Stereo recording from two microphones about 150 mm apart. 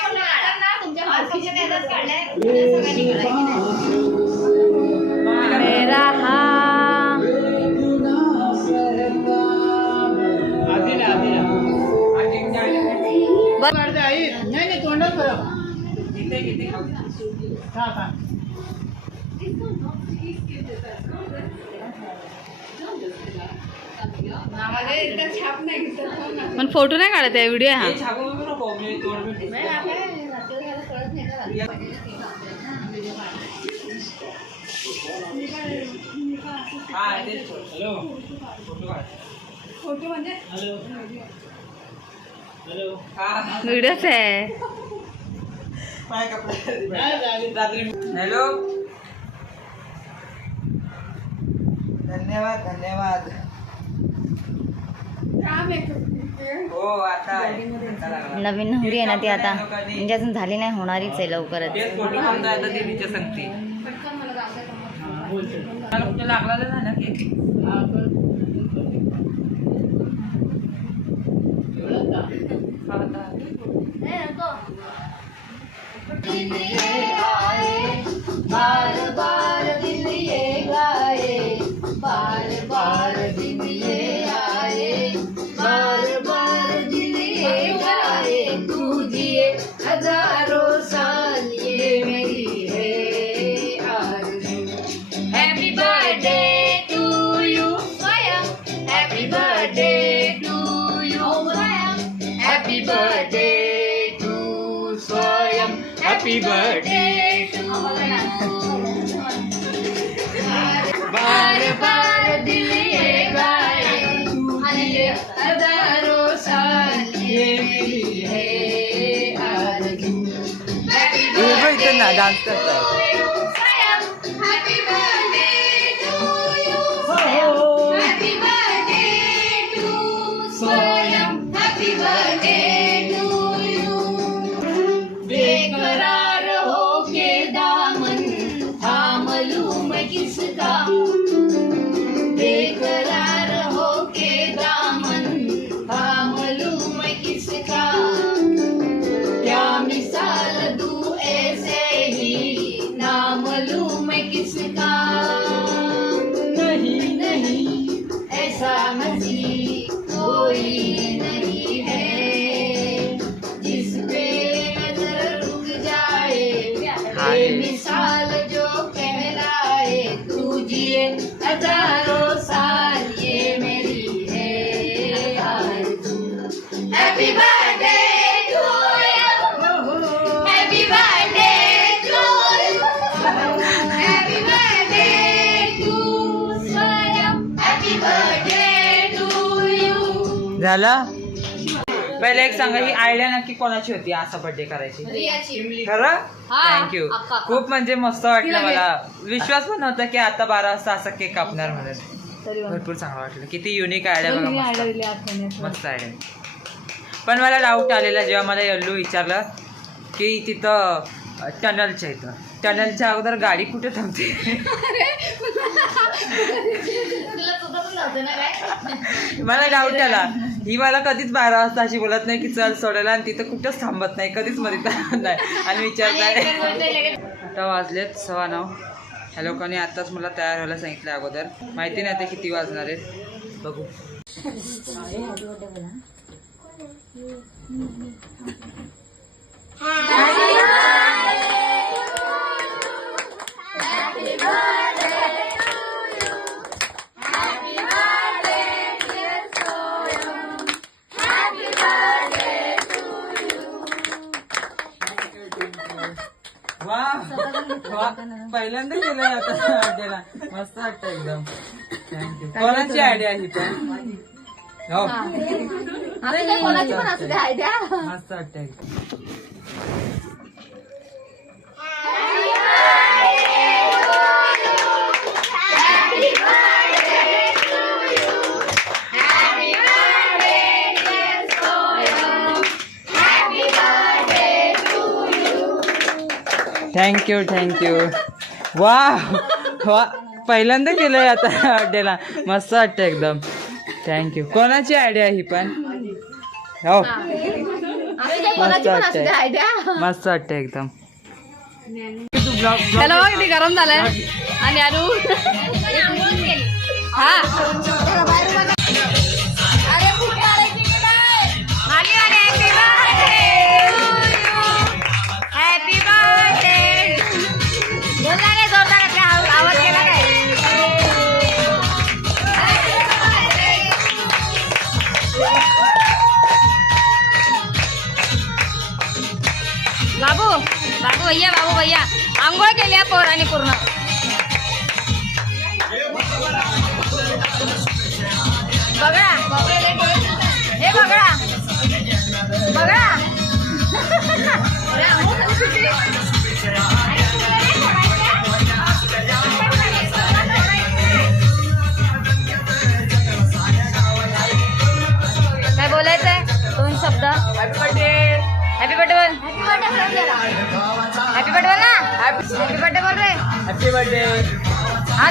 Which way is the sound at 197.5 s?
10° right (ahead or behind).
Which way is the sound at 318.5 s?
Centre (ahead or behind).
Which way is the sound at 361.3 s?
10° right (ahead or behind).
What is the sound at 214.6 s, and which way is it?
Speech, 90° right.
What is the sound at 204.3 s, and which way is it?
Speech, 30° left (ahead or behind).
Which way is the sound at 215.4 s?
50° right (ahead or behind).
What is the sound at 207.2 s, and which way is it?
Speech, 10° right (ahead or behind).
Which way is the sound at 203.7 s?
Centre (ahead or behind).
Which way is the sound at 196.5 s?
30° right (ahead or behind).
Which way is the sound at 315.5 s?
10° left (ahead or behind).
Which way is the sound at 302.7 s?
10° right (ahead or behind).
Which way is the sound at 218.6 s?
15° right (ahead or behind).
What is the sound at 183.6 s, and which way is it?
Music, 20° right (ahead or behind).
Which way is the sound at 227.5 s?
10° right (ahead or behind).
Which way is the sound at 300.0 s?
10° left (ahead or behind).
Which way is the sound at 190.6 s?
25° right (ahead or behind).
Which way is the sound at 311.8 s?
5° left (ahead or behind).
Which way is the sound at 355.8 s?
5° right (ahead or behind).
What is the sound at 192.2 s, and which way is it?
A man's voice, 5° right (ahead or behind).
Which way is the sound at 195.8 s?
15° right (ahead or behind).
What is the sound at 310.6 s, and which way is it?
Music, 25° left (ahead or behind).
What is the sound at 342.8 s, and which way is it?
Music, 5° left (ahead or behind).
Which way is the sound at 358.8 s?
85° right.